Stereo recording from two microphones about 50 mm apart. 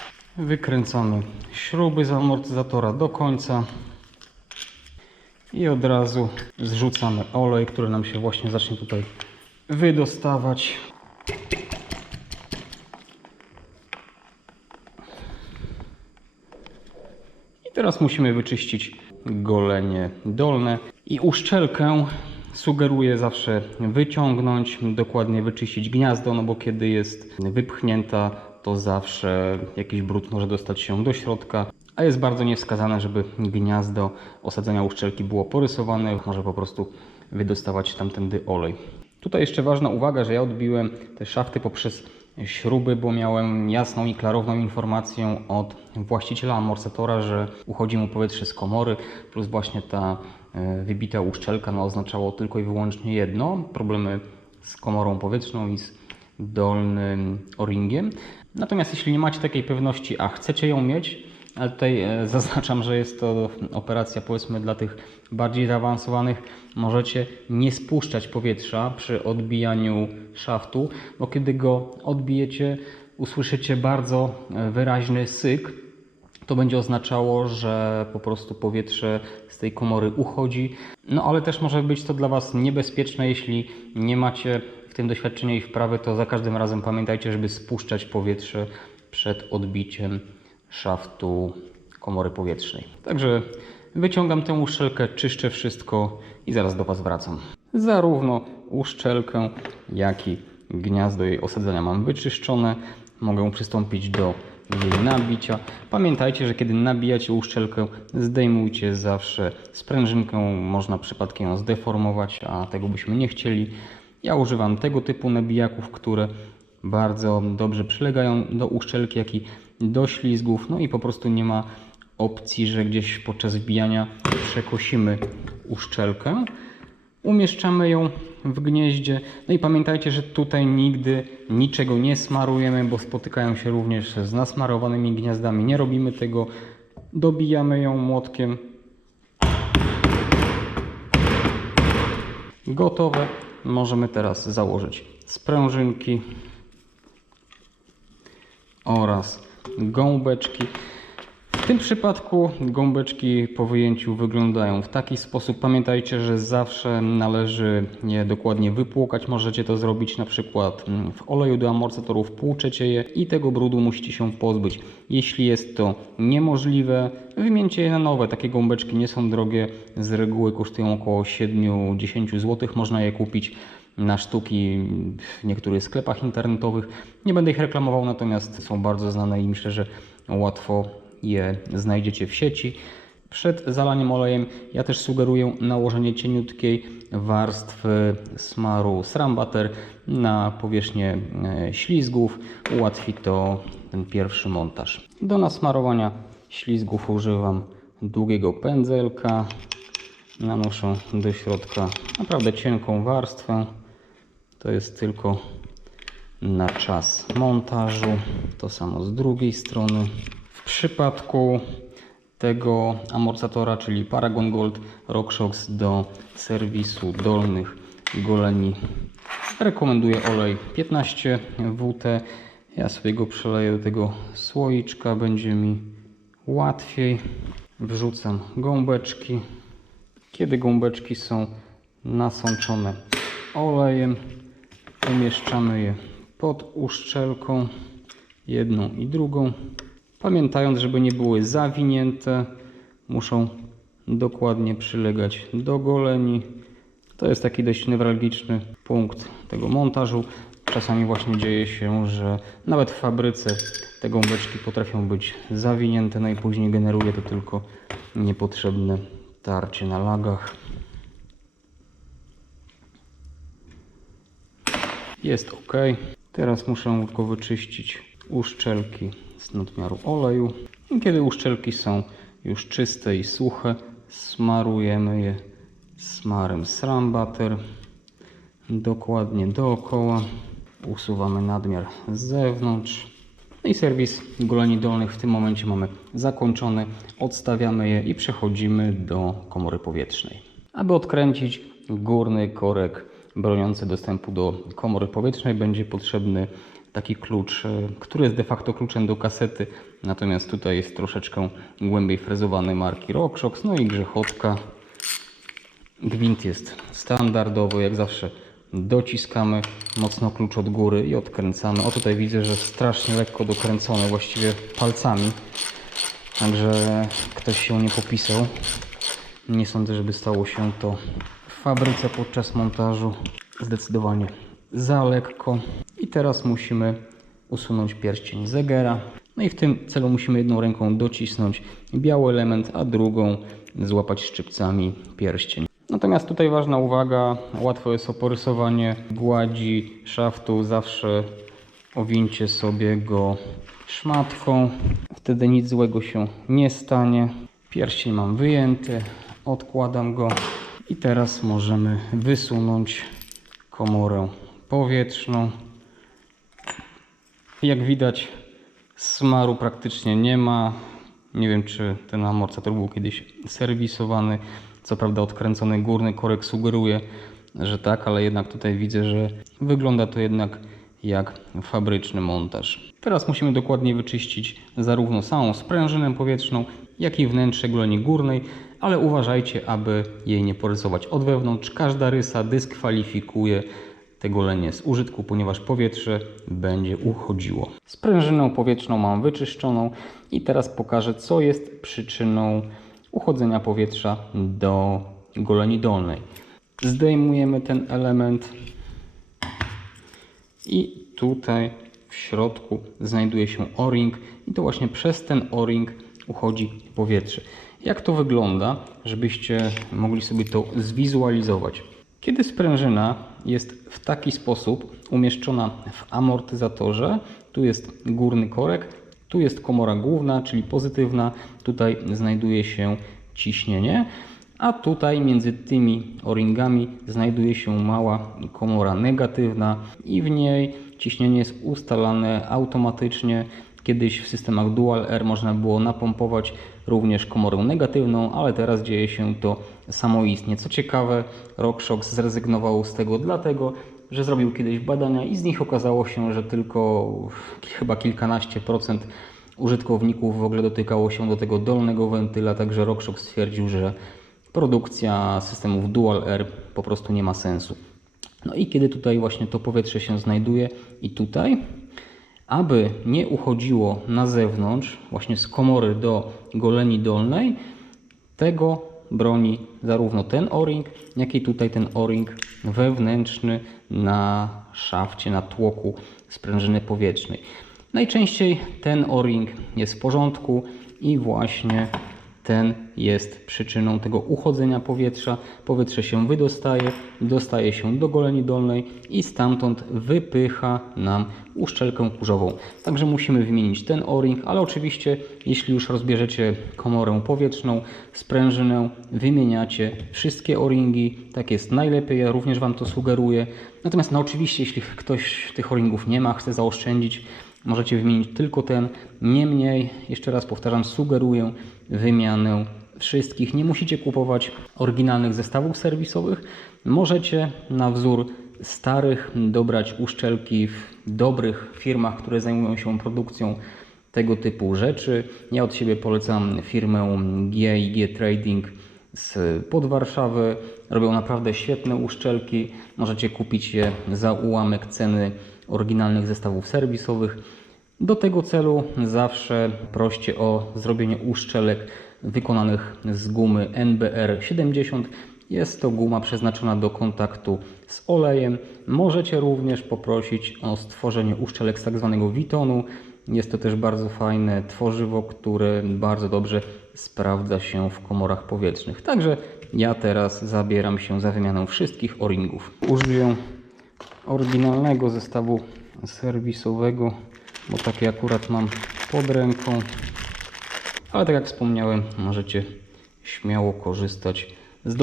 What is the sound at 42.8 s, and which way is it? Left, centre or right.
Speech, centre.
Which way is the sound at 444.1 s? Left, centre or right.
Left.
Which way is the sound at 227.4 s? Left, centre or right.
Left.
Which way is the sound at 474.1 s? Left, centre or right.
Left.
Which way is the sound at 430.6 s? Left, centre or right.
Left.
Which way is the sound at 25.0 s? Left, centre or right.
Left.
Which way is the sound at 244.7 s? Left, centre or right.
Left.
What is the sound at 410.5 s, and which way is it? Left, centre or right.
Speech, left.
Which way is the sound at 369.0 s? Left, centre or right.
Centre.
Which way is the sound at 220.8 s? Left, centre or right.
Left.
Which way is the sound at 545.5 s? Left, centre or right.
Left.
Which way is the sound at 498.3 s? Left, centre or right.
Left.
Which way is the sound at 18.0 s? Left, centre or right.
Centre.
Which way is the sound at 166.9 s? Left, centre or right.
Left.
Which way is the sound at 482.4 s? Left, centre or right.
Left.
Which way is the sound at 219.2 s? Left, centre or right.
Left.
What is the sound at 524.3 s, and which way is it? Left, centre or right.
Speech, left.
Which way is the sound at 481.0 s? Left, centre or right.
Left.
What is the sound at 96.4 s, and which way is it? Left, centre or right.
A man's voice, left.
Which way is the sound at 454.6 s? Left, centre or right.
Left.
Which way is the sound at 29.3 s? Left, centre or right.
Centre.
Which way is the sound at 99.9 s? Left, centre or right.
Centre.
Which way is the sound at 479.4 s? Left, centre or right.
Left.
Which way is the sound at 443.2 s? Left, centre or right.
Left.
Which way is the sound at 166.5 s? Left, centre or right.
Left.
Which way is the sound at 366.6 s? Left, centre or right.
Centre.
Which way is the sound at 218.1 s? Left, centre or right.
Left.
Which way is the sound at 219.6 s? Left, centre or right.
Left.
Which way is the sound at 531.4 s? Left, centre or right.
Left.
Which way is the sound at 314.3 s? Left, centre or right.
Left.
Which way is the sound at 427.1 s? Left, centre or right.
Left.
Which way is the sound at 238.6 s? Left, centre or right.
Left.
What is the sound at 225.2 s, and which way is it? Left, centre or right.
Speech, left.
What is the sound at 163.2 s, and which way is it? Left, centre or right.
Speech, left.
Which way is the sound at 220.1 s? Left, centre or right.
Left.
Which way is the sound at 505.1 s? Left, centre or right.
Left.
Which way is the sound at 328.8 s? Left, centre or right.
Left.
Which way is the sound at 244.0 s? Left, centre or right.
Left.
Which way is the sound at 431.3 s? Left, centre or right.
Left.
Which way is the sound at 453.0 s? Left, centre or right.
Left.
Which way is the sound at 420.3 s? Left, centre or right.
Left.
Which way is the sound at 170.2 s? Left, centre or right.
Left.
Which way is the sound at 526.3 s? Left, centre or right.
Left.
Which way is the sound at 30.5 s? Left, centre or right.
Left.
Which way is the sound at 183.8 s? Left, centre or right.
Left.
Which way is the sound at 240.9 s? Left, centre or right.
Left.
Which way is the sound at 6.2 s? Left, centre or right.
Left.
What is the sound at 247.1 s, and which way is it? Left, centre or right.
Speech, left.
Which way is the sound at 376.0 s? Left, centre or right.
Centre.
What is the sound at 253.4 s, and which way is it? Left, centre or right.
Speech, left.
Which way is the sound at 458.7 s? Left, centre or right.
Left.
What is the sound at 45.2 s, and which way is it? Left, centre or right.
Speech, centre.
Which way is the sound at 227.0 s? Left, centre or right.
Left.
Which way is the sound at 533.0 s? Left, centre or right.
Left.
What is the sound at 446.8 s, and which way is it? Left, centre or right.
A man's voice, centre.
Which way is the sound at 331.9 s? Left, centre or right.
Centre.